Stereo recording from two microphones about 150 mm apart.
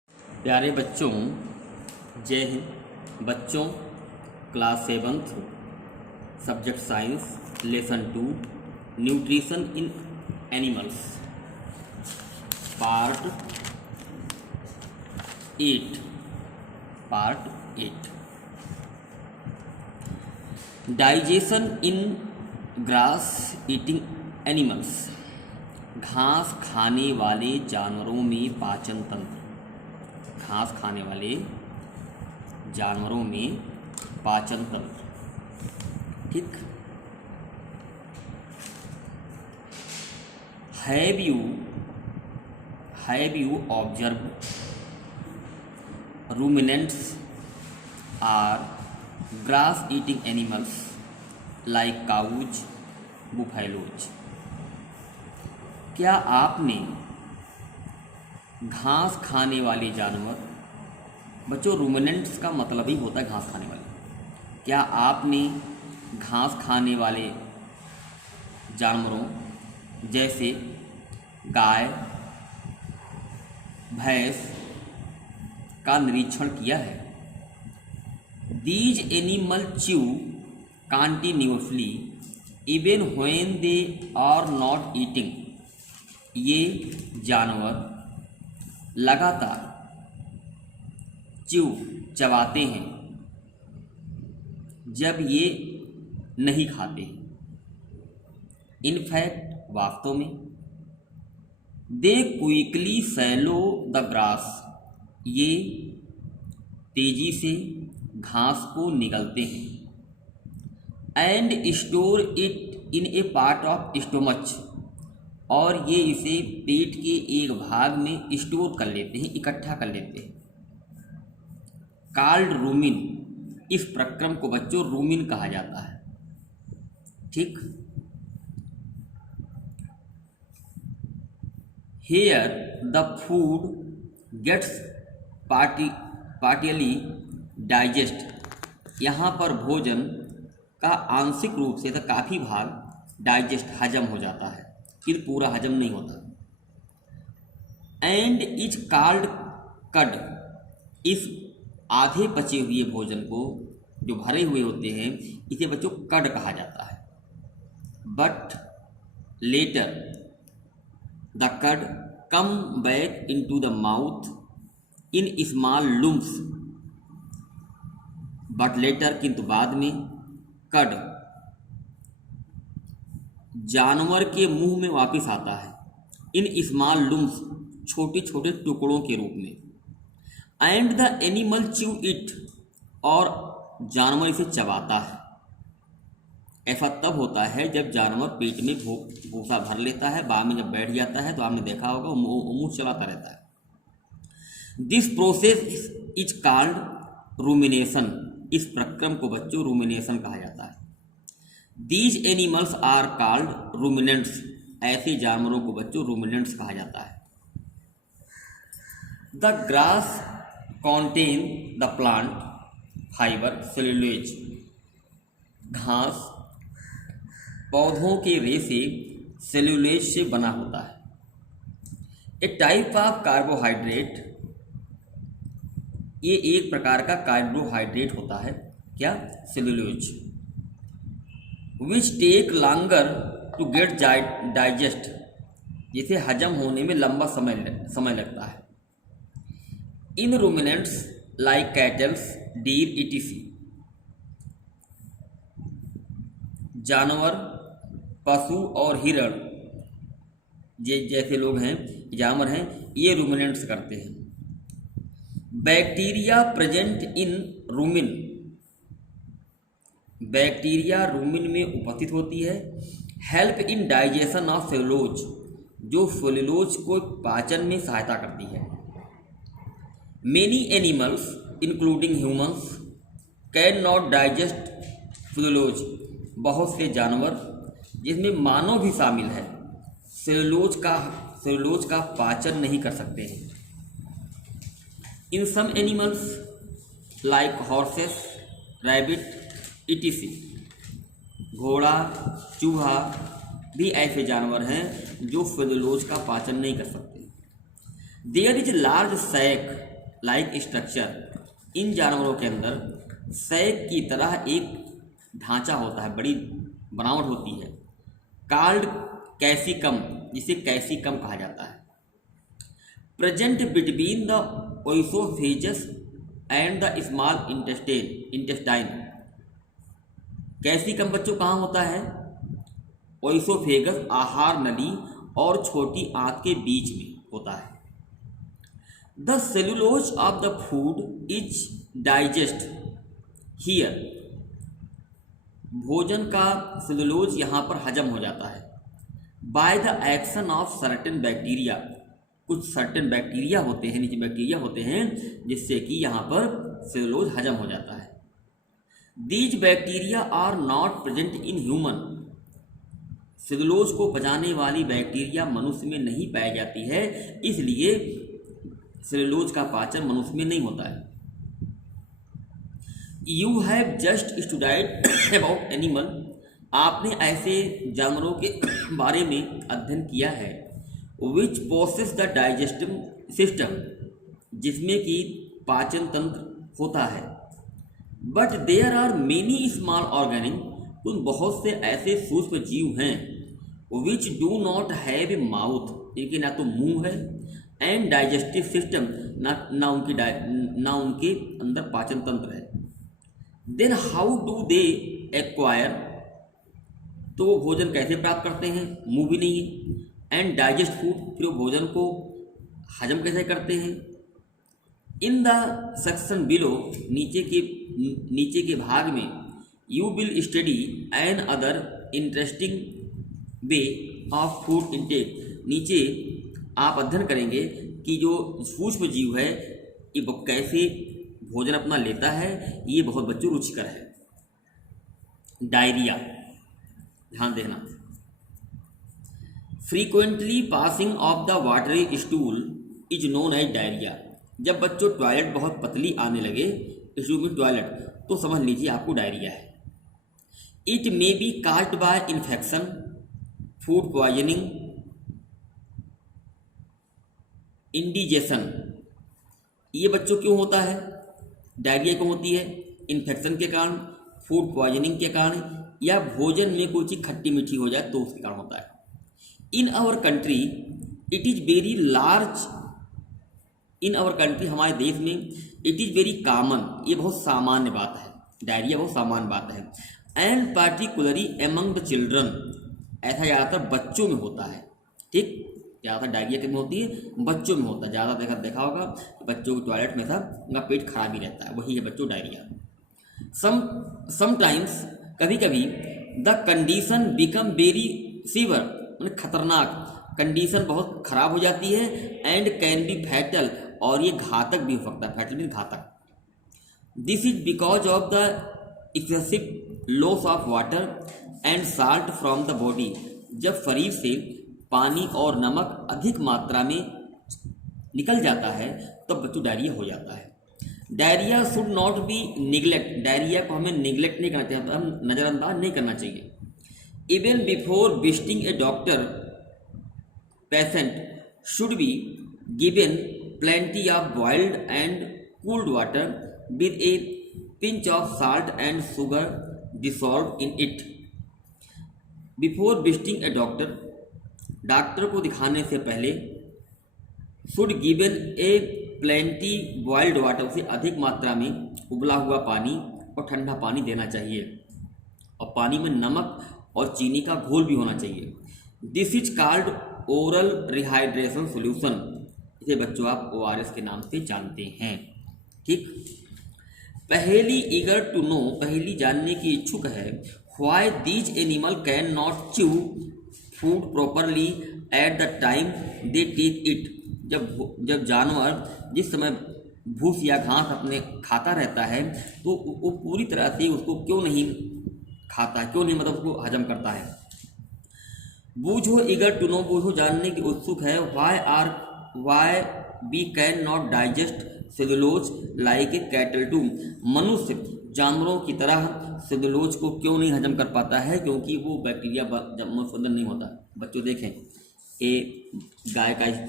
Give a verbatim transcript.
प्यारे बच्चों, जय हिंद। बच्चों, class seventh subject science lesson to nutrition in animals part eight part eight digestion in grass eating animals. घास खाने वाले जानवरों में पाचन तंत्र घास खाने वाले जानवरों में पाचन तंत्र ठीक। Have you have you observe ruminants are grass eating animals like cows, buffaloes। क्या आपने घास खाने वाले जानवर, बच्चों रूमिनेंट्स का मतलब ही होता है घास खाने वाले, क्या आपने घास खाने वाले जानवरों जैसे गाय, भैंस का निरीक्षण किया है? These animal chew continuously even when they are not eating. ये जानवर लगातार च्यू चबाते हैं जब ये नहीं खाते हैं। इनफैक्ट वास्तव में दे क्विकली सैलो द ग्रास। ये तेजी से घास को निगलते हैं। And store it in A part of stomach. और ये इसे पेट के एक भाग में स्टोर कर लेते हैं, इकट्ठा कर लेते हैं। कॉल्ड रूमिन। इस प्रक्रम को बच्चों रूमिन कहा जाता है ठीक। Here the food gets party पार्टियली digest. यहाँ पर भोजन का आंशिक रूप से तो काफ़ी भाग डाइजेस्ट हजम हो जाता है, फिर पूरा हजम नहीं होता। एंड इज कॉल्ड कड। इस आधे पचे हुए भोजन को जो भरे हुए होते हैं इसे बच्चों कड कहा जाता है। But later The curd come back into the mouth in small lumps. But later, किंतु बाद में, कर्ड जानवर के मुंह में वापस आता है इन स्मॉल लुम्स, छोटे छोटे टुकड़ों के रूप में. And the animal chew it, और जानवर इसे चबाता है. ऐसा तब होता है जब जानवर पेट में भूसा भर लेता है, बाद में जब बैठ जाता है तो आपने देखा होगा वो मुंह चलाता रहता है. This process is called rumination. इस प्रक्रम को बच्चों रूमिनेशन कहा जाता है. These animals are called ruminants. ऐसे जानवरों को बच्चों रूमिनेंट्स कहा जाता है. The grass contain the plant fibre cellulose. घास पौधों के रेशे सेल्यूलोज से बना होता है. ए टाइप ऑफ कार्बोहाइड्रेट. ये एक प्रकार का कार्बोहाइड्रेट होता है. क्या? Cellulose. Which take longer to get digest. जिसे हजम होने में लंबा समय समय लगता है. इन ruminants like kettles, deer, etc.. जानवर, पशु और हिरण, ये जैसे लोग हैं, जानवर हैं, ये रूमिनेंट्स करते हैं. Bacteria present in रूमिन. बैक्टीरिया रूमिन में उपस्थित होती है. Help in digestion of cellulose. जो सेलुलोज को पाचन में सहायता करती है. Many animals including humans can not digest cellulose. बहुत से जानवर, जिसमें मानव भी शामिल है, सेलुलोज का सेलुलोज का पाचन नहीं कर सकते हैं. इन some animals like horses, rabbit, etc.. घोड़ा, चूहा भी ऐसे जानवर हैं जो सेलुलोज का पाचन नहीं कर सकते. There is large sac like structure. इन जानवरों के अंदर सैक की तरह एक ढांचा होता है, बड़ी बनावट होती है. कॉल्ड कैसिकम. जिसे कैसिकम कहा जाता है. present between the oesophagus and the small intestine intestine कैल्सिकम बच्चों कहाँ होता है? ओइसोफेगस आहार नली और छोटी आंत के बीच में होता है। The cellulose of the food is digest here, भोजन का सेलुलोज यहाँ पर हजम हो जाता है। By the action of certain bacteria, कुछ सर्टेन बैक्टीरिया होते हैं, नीचे बैक्टीरिया होते हैं जिससे कि यहाँ पर सेलुलोज हजम हो जाता है। These bacteria are not present in human, cellulose को पचाने वाली बैक्टीरिया मनुष्य में नहीं पाई जाती है, इसलिए सेलुलोज का पाचन मनुष्य में नहीं होता है। You have just स्टूडाइड about animal, आपने ऐसे जानवरों के बारे में अध्ययन किया है। विच पोसेस द डाइजेस्टिव सिस्टम, जिसमें कि पाचन तंत्र होता है। But there are many small organism, कुछ बहुत से ऐसे सूक्ष्म जीव हैं। Which do not have a mouth, इनके ना तो मुंह है, एंड डाइजेस्टिव सिस्टम, ना ना उनकी ना उनके अंदर पाचन तंत्र है। Then how do they acquire, तो वो भोजन कैसे प्राप्त करते हैं? मुंह भी नहीं है। एंड डाइजेस्ट फूड, फिर वो भोजन को हजम कैसे करते हैं? इन द सेक्शन बिलो, नीचे के नीचे के भाग में, you will study N other interesting way of food intake, नीचे आप अध्ययन करेंगे कि जो सूक्ष्म जीव है ये कैसे भोजन अपना लेता है, ये बहुत बच्चों रुचिकर है। डायरिया, ध्यान देना। Frequently passing of the watery stool is known as diarrhoea, जब बच्चों टॉयलेट बहुत पतली आने लगे, स्टूल में टॉयलेट, तो समझ लीजिए आपको डायरिया है। It may be caused by infection, food poisoning, indigestion, ये बच्चों क्यों होता है? डायरिया क्यों होती है? इन्फेक्शन के कारण, फूड पॉइजनिंग के कारण, या भोजन में कोई चीज़ खट्टी मीठी हो जाए तो उसके कारण होता है। In our country it is very large, in our country, हमारे देश में, इट इज़ वेरी कॉमन, ये बहुत सामान्य बात है, डायरिया बहुत सामान्य बात है। And particularly among the children, ऐसा ज़्यादातर बच्चों में होता है। ठीक, ज़्यादातर डायरिया में होती है बच्चों में होता है, ज़्यादा देखा देखा होगा कि बच्चों के टॉयलेट में सब उनका पेट खराब ही रहता है, वही है बच्चों डायरिया। सम समटाइम्स, कभी कभी, the condition become very sewer, मतलब खतरनाक, कंडीशन बहुत खराब हो जाती है। एंड कैन बी फैटल, और ये घातक भी हो सकता है, फैटल मीन घातक। This is because of the excessive loss of water and salt from the body, जब शरीर से पानी और नमक अधिक मात्रा में निकल जाता है तब तो बच्चों डायरिया हो जाता है। Diarrhoea should not be neglect, diarrhoea को हमें निगलेक्ट नहीं करना चाहिए, हम नज़रअंदाज नहीं करना चाहिए। Even before visiting A doctor, patient should be given plenty of boiled and cooled water with a pinch of salt and sugar dissolved in it. Before visiting a doctor, doctor को दिखाने से पहले should given a plenty boiled water, उसे अधिक मात्रा में उबला हुआ पानी और ठंडा पानी देना चाहिए, और पानी में नमक और चीनी का घोल भी होना चाहिए। This is called oral rehydration solution, इसे बच्चों आप ओ आर एस के नाम से जानते हैं। ठीक, पहली ईगर टू नो, पहली जानने की इच्छुक है, why these animal can not chew food properly at the time they take it, जब जब जानवर जिस समय भूस या घास अपने खाता रहता है तो वो पूरी तरह से उसको क्यों नहीं खाता, क्यों नहीं मतलब उसको हजम करता है। बूझो ईगर टू नो, बूझो जानने की उत्सुक है, why are Why we cannot digest cellulose like a cattle do, मनुष्य जानवरों की तरह सेलुलोज को क्यों नहीं हजम कर पाता है? क्योंकि वो बैक्टीरिया मनुष्य अंदर नहीं होता। बच्चों देखें, ये गाय का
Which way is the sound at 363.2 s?
55° right (ahead or behind).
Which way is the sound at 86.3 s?
70° right (ahead or behind).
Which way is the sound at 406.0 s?
60° right (ahead or behind).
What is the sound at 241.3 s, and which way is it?
A man's voice, 75° right (ahead or behind).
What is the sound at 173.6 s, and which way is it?
A man's voice, 60° right (ahead or behind).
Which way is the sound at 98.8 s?
65° right (ahead or behind).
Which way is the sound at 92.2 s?
70° right (ahead or behind).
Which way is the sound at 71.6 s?
65° right (ahead or behind).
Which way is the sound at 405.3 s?
55° right (ahead or behind).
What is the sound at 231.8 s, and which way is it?
A man's voice, 75° right (ahead or behind).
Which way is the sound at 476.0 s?
55° right (ahead or behind).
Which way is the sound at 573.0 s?
80° right.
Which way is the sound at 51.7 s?
65° right (ahead or behind).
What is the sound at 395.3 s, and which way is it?
Speech, 60° right (ahead or behind).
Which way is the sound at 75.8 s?
65° right (ahead or behind).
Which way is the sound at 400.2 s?
55° right (ahead or behind).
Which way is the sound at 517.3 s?
70° right (ahead or behind).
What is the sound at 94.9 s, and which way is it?
A man's voice, 70° right (ahead or behind).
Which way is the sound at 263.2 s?
75° right (ahead or behind).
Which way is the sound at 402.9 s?
60° right (ahead or behind).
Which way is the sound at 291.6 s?
50° right (ahead or behind).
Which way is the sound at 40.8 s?
65° right (ahead or behind).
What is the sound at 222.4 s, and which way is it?
A man's voice, 70° right (ahead or behind).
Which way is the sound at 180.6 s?
55° right (ahead or behind).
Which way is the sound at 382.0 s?
55° right (ahead or behind).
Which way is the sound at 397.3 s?
55° right (ahead or behind).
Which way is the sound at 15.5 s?
65° right (ahead or behind).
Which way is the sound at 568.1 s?
90° right.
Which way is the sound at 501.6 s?
45° right (ahead or behind).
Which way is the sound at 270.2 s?
90° right.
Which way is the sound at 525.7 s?
65° right (ahead or behind).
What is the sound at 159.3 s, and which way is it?
A man's voice, 55° right (ahead or behind).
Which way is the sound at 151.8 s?
50° right (ahead or behind).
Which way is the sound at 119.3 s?
75° right (ahead or behind).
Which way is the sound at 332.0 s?
50° right (ahead or behind).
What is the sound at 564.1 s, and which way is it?
A man's voice, 90° right.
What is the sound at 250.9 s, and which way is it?
A man's voice, 80° right.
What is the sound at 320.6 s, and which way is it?
A man's voice, 55° right (ahead or behind).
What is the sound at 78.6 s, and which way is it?
A man's voice, 65° right (ahead or behind).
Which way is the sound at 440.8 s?
50° right (ahead or behind).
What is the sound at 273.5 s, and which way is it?
A man's voice, 75° right (ahead or behind).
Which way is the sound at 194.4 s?
60° right (ahead or behind).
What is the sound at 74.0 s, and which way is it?
Speech, 65° right (ahead or behind).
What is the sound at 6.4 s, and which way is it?
Speech, 65° right (ahead or behind).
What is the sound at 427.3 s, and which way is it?
A man's voice, 55° right (ahead or behind).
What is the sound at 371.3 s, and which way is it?
Speech, 60° right (ahead or behind).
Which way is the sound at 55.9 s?
65° right (ahead or behind).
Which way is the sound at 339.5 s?
55° right (ahead or behind).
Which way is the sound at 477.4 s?
55° right (ahead or behind).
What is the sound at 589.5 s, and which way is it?
Speech, 90° right.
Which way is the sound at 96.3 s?
70° right (ahead or behind).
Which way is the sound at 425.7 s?
60° right (ahead or behind).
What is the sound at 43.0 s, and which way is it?
A man's voice, 70° right (ahead or behind).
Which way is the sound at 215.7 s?
70° right (ahead or behind).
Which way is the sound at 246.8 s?
80° right.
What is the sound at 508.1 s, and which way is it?
A man's voice, 50° right (ahead or behind).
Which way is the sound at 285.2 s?
45° right (ahead or behind).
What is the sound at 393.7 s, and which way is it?
Speech, 55° right (ahead or behind).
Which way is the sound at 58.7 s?
65° right (ahead or behind).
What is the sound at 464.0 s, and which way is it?
A man's voice, 50° right (ahead or behind).